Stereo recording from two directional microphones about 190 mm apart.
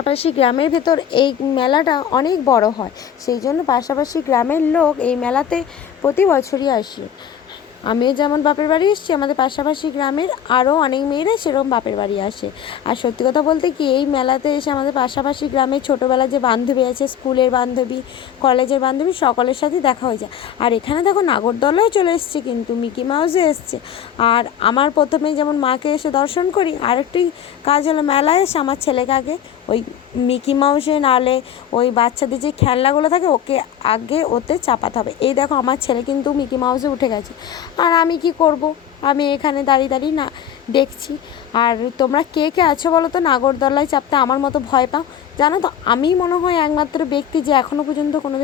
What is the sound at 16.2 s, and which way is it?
Speech, 25° left (ahead or behind).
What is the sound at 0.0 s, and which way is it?
A woman's voice, 30° left (ahead or behind).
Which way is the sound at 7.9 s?
25° left (ahead or behind).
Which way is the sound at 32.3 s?
30° left (ahead or behind).